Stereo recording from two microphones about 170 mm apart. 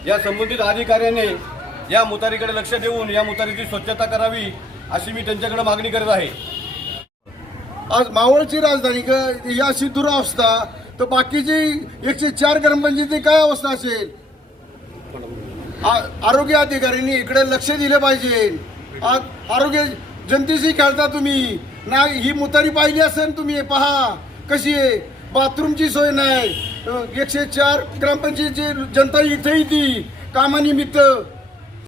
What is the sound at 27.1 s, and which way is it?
Speech, 25° right (ahead or behind).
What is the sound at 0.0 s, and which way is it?
A man's voice, 5° right (ahead or behind).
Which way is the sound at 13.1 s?
Centre (ahead or behind).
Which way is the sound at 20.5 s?
30° right (ahead or behind).